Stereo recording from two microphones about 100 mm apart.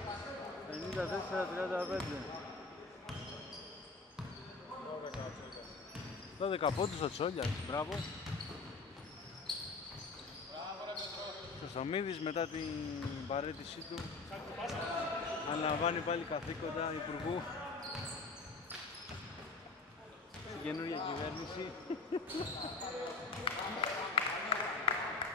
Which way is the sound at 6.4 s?
70° left (ahead or behind).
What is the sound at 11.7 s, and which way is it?
Speech, 80° left.